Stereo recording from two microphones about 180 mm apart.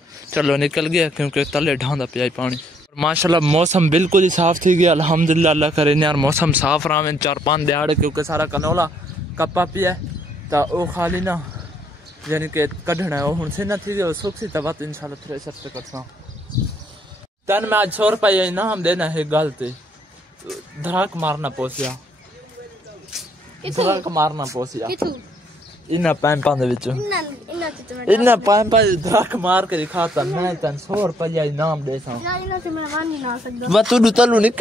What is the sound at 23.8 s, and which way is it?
Speech, 20° right (ahead or behind).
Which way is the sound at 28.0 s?
10° right (ahead or behind).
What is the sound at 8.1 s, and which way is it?
Speech, 15° right (ahead or behind).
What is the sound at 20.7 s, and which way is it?
Speech, 10° right (ahead or behind).